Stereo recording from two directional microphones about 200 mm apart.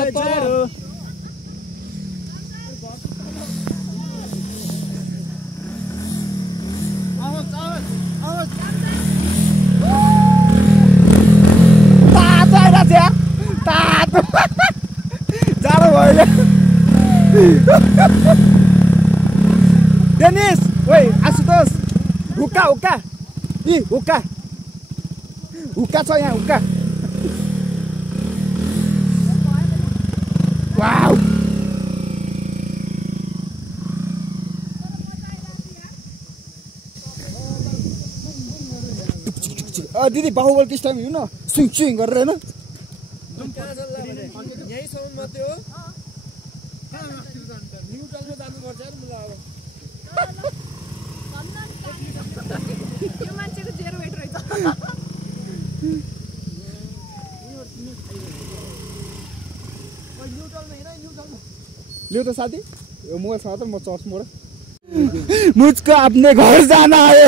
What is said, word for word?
Zero. Out, out, out. Taat aja sih ya. Taat. Jauh banget. Dennis, woi, Asutos. Uka, uka. Ih, uka. Uka soalnya, uka. Wow. अ दिदी बाहुबल किस time you न swing swing गरेर हैन यही सम्म मात्रै हो कहाँ राख्छु त न्यूट्रलमा जानु पर्छ यार मलाई अब यो मान्छेको जेरो वेट रहेछ न्यूट्रलमा हेर न्यूट्रलमा ल्याउ त साथी यो मोबाइल छ त म चर्च मोड मुझको अपने घर जाना है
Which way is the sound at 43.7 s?
45° left (ahead or behind).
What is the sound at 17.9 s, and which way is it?
Dog, 5° right (ahead or behind).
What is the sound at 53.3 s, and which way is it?
Speech, 5° left (ahead or behind).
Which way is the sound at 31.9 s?
35° right (ahead or behind).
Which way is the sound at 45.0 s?
50° left (ahead or behind).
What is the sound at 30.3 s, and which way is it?
Wild animals, centre (ahead or behind).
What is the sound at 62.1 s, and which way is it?
Speech, 25° right (ahead or behind).